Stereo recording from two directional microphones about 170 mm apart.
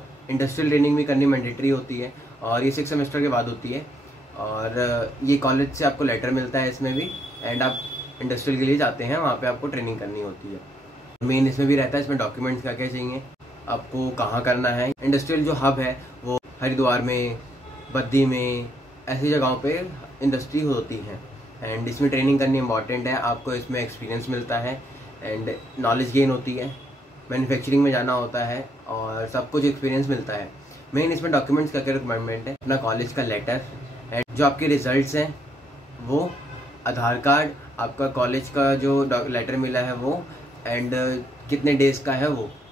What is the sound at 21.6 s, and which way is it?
Speech, 15° left (ahead or behind).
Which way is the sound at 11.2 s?
20° left (ahead or behind).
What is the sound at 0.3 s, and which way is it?
A man's voice, 15° left (ahead or behind).